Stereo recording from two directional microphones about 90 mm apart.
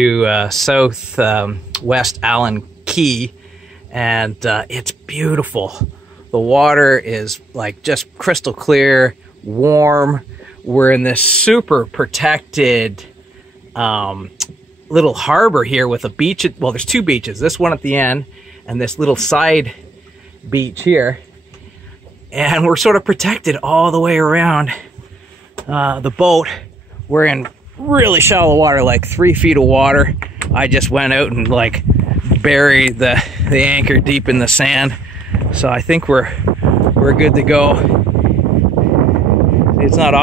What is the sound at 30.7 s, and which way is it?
Speech, 5° left (ahead or behind).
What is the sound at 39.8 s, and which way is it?
Speech, centre (ahead or behind).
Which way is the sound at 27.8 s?
25° right (ahead or behind).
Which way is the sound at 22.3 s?
Centre (ahead or behind).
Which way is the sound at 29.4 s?
5° right (ahead or behind).